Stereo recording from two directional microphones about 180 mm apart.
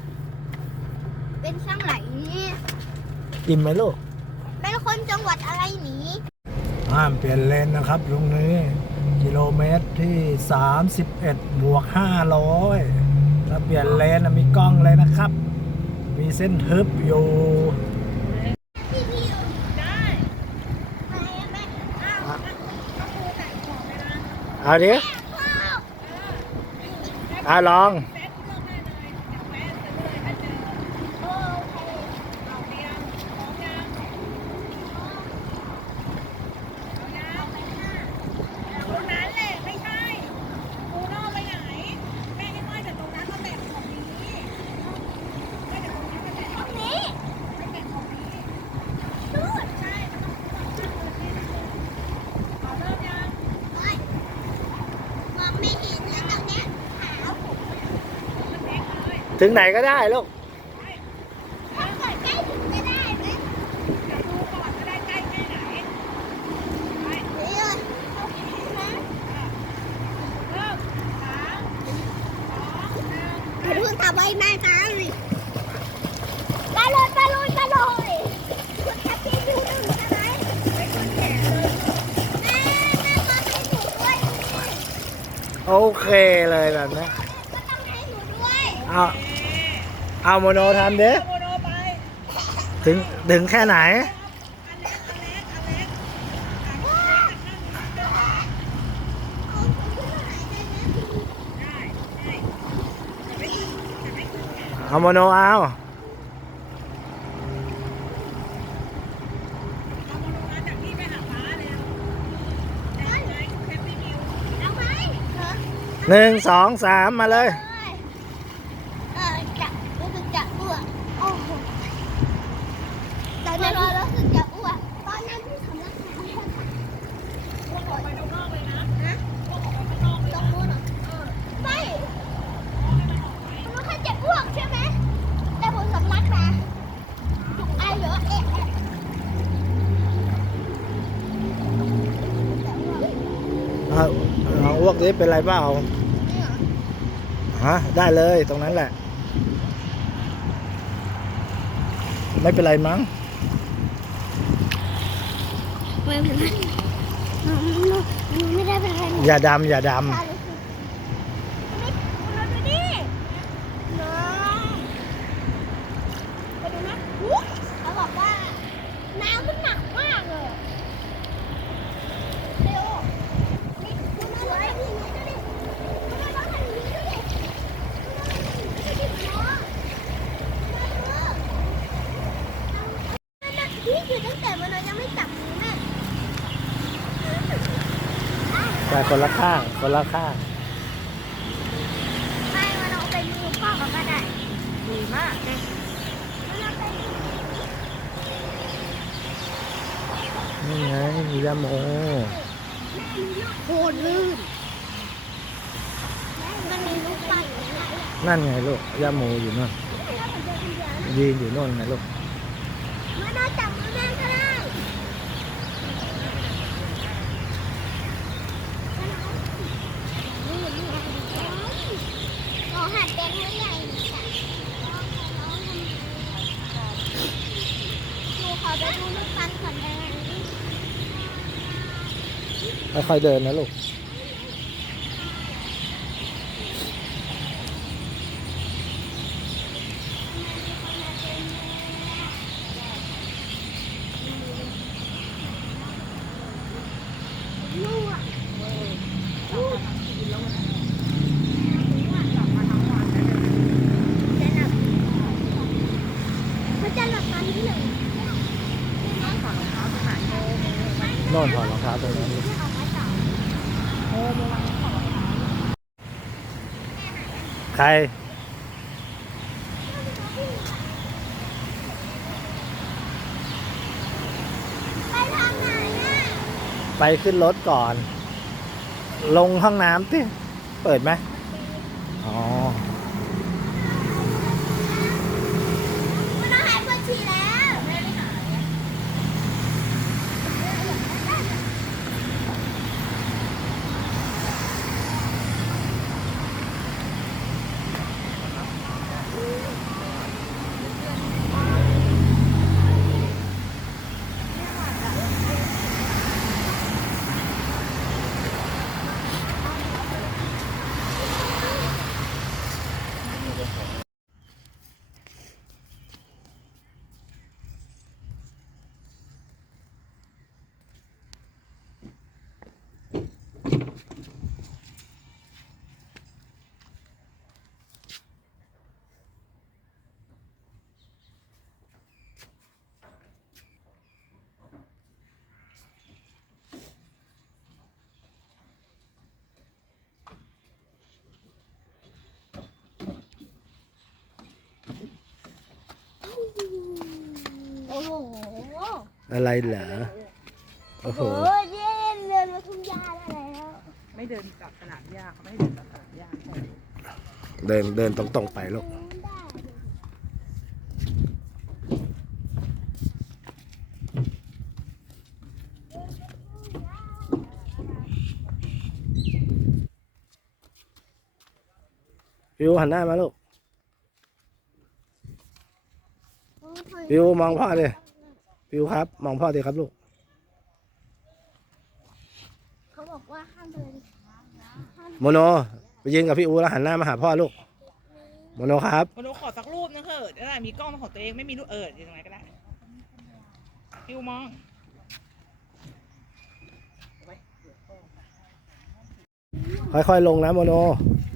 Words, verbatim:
เป็นช่างไหนนี่อิ่มไหมลูกเป็นคนจังหวัดอะไรนี้ห้ามเปลี่ยนเลนนะครับตรงนี้กิโลเมตรที่สามสิบเอ็ดบวกห้าร้อยถ้าเปลี่ยนเลนมีกล้องเลยนะครับมีเส้นทึบอยู่เอาดิอ่ะลองถึงไหนก็ได้ลูกถ้าเกิดใกล้ถึงจะได้ไหมจะดูก่อนจะได้ใกล้แค่ไหนไปเดี๋ยวโอเคนะเริ่มสามสองหนึ่งเดี๋ยวเพิ่งทำไว้แม่จ้าเลยไปเลยไปเลยไปเลยคุณแคปปี้ดูหนึ่งใช่ไหมไปคนแก่เลยแม่แม่มาให้หนูด้วยโอเคเลยแบบนี้ก็ต้องให้หนูด้วยเอาเอาโมโนทำเด้ถึงถึงแค่ไหนเอาโมโนเอาหนึ่งสองสามมาเลยตอนนั้นรู้สึกจะอ้วนตอนนั้นที่สำนักงานให้ค่ะพวกออกไปข้างนอกเลยนะฮะพวกออกไปข้างนอกเลยต้องรู้หน่อยเออไม่มันแค่จะอ้วกใช่ไหมแต่ผมสำลักนะถูกไอเหรอเอ๊ะเอาเอาอ้วกนี้เป็นไรเปล่าฮะได้เลยตรงนั้นแหละไม่เป็นไรมั้งไม่เป็นไรไม่ได้เป็นไรอย่าดำอย่าดำเขาบอกว่าน้ำมันหนักมากเลยเร็วนี่คุณมาเลยทีนี้ก็ดิคุณมาต้องทำอย่างนี้ก็ดิคุณมาต้องทำอย่างนี้ก็ดิพี่คือตั้งแต่มันยังไม่จับมือแม่แต่คนละข้างคนละข้างไม่มันเอาไปมือพ่อเขาก็ได้ดีมากเลยนี่ไงมียาโมโคตรลื่น มันมีลูกปั้นนั่นไงลูกย่าโมอยู่นั่นยืนอยู่โน่นไงลูกมาน่าจับมือแม่ก็ได้ขอหัดเป็นให้ใหญ่ค่ะดูขอไปดูลูกปั้นก่อนได้ไหมค่อยๆเดินนะลูกโน่นถอดรองเท้าตรงนั้นใครไปทางไหนอ่ะไปขึ้นรถก่อนลงห้องน้ำสิเปิดไหมอ๋ออะไรเหรอโอ้โหเดินเดินมาทุ่งหญ้าแล้วไม่เดินกลับสนามหญ้าเขาไม่เดินกลับสนามหญ้าเดินเดินตรงๆไปลูกฟิวหันหน้ามาลูกฟิวมองพ่อดิฟิวครับมองพ่อดิครับลูกเขาบอกว่าห้ามเดินโมโนไปยืนกับพี่อูแล้วหันหน้ามาหาพ่อลูกโมโนครับโมโนขอสักรูปนะเถอะได้มีกล้องของตัวเองไม่มีรูปเออยังไงก็ได้ฟิวมองค่อยๆลงนะโมโน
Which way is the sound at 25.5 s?
10° left (ahead or behind).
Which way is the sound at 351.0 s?
Centre (ahead or behind).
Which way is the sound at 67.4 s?
20° right (ahead or behind).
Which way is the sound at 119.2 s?
10° left (ahead or behind).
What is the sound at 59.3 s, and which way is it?
Speech, 10° left (ahead or behind).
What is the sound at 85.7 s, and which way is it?
Speech, 10° left (ahead or behind).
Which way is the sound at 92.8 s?
10° left (ahead or behind).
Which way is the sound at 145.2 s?
10° left (ahead or behind).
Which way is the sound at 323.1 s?
30° right (ahead or behind).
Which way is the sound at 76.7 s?
5° right (ahead or behind).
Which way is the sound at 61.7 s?
10° left (ahead or behind).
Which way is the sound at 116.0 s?
10° left (ahead or behind).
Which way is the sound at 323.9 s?
10° right (ahead or behind).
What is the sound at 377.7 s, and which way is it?
A man's voice, centre (ahead or behind).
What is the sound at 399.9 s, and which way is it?
Speech, 15° left (ahead or behind).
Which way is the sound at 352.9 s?
25° left (ahead or behind).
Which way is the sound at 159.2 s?
15° left (ahead or behind).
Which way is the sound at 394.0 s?
40° left (ahead or behind).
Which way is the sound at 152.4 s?
20° left (ahead or behind).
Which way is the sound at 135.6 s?
Centre (ahead or behind).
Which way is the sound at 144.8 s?
25° left (ahead or behind).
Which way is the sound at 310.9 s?
Centre (ahead or behind).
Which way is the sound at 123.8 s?
20° left (ahead or behind).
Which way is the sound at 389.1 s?
45° left (ahead or behind).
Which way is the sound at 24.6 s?
10° left (ahead or behind).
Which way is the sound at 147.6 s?
15° left (ahead or behind).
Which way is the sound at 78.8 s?
35° left (ahead or behind).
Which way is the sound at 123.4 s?
5° left (ahead or behind).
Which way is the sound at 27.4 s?
10° left (ahead or behind).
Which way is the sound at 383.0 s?
10° right (ahead or behind).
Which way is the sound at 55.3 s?
60° right (ahead or behind).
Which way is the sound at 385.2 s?
Centre (ahead or behind).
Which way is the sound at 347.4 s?
Centre (ahead or behind).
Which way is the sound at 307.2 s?
10° right (ahead or behind).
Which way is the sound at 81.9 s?
40° left (ahead or behind).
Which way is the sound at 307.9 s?
Centre (ahead or behind).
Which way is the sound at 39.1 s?
50° right (ahead or behind).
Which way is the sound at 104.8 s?
10° left (ahead or behind).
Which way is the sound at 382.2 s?
35° right (ahead or behind).